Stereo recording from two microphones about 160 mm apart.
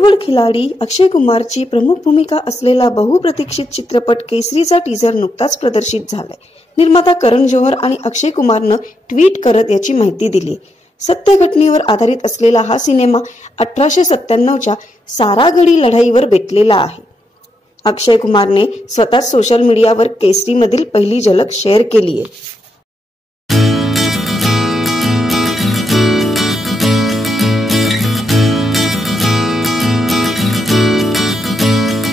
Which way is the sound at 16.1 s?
40° left (ahead or behind).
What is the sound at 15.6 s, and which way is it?
Speech, 40° left (ahead or behind).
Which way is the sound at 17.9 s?
35° left (ahead or behind).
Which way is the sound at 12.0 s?
45° left (ahead or behind).